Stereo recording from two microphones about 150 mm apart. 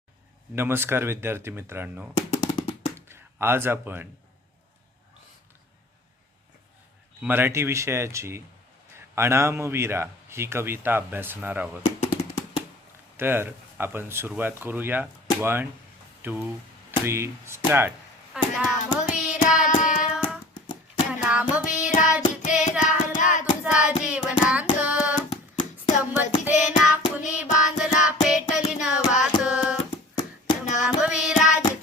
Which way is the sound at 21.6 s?
60° left (ahead or behind).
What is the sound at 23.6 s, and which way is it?
Hands, 10° right (ahead or behind).